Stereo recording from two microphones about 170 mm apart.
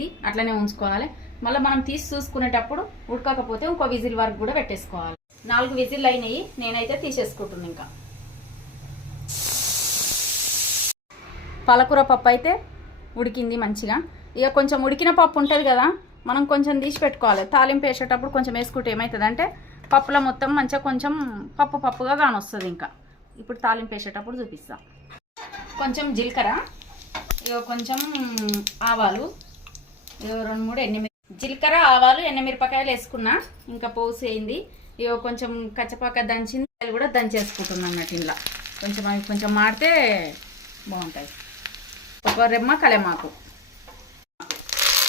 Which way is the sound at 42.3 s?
60° left (ahead or behind).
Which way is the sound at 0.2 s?
60° left (ahead or behind).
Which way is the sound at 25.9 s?
25° left (ahead or behind).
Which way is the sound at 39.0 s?
80° left.